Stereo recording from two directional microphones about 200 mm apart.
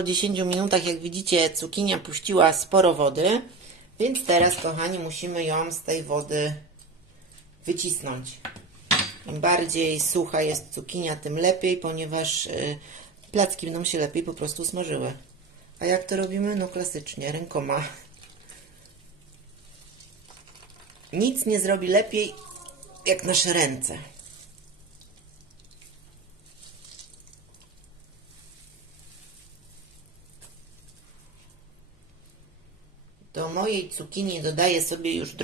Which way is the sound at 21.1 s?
45° right (ahead or behind).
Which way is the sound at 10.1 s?
40° right (ahead or behind).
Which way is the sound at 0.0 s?
25° right (ahead or behind).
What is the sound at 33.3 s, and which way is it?
Speech, 45° right (ahead or behind).